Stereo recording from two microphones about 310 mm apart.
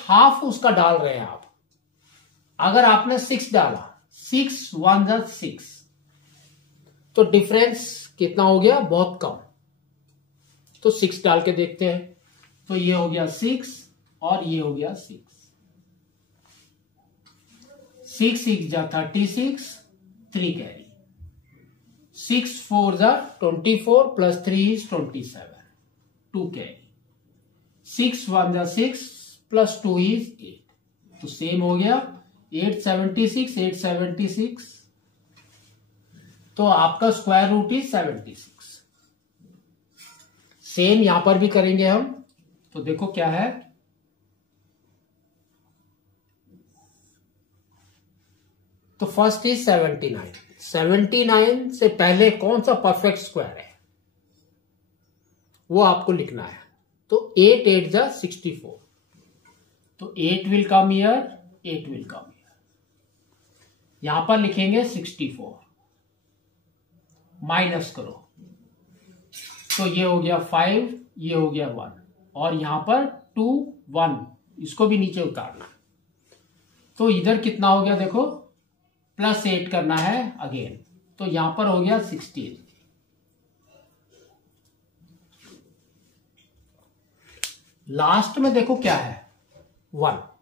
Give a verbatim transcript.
Half उसका डाल रहे हैं आप। अगर आपने सिक्स डाला, सिक्स वन जा सिक्स, तो डिफरेंस कितना हो गया, बहुत कम। तो सिक्स डाल के देखते हैं, तो ये हो गया सिक्स और ये हो गया सिक्स। सिक्स सिक्स जा thirty six, three carry, six four जा twenty four plus three is twenty seven, to carry, six one जा six plus two is eight, तो सेम हो गया eight seventy six, eight seventy six, तो आपका square root is seventy six. Same यहां पर भी करेंगे हम, तो देखो क्या है, तो first is seventy nine. Seventy nine से पहले कौन सा परफेक्ट स्क्वायर है वो आपको लिखना है। तो एट एट जा सिक्सटी फोर, तो eight will come here, eight will come here, यहां पर लिखेंगे सिक्सटी फोर, माइनस करो, तो ये हो गया फाइव, ये हो गया वन, और यहां पर टू वन, इसको भी नीचे उतारना। तो इधर कितना हो गया देखो, प्लस एट करना है अगेन, तो यहां पर हो गया सिक्सटीन। लास्ट में देखो क्या है, वन,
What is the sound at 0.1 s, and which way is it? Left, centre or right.
Speech, centre.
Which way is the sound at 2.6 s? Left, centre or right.
Centre.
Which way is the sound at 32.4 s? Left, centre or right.
Centre.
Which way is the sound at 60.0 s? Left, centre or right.
Centre.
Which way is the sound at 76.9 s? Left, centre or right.
Centre.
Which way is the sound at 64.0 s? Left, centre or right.
Centre.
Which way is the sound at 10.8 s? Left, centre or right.
Centre.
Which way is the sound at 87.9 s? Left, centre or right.
Centre.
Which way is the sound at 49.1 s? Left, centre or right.
Centre.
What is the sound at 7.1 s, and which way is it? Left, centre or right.
Speech, centre.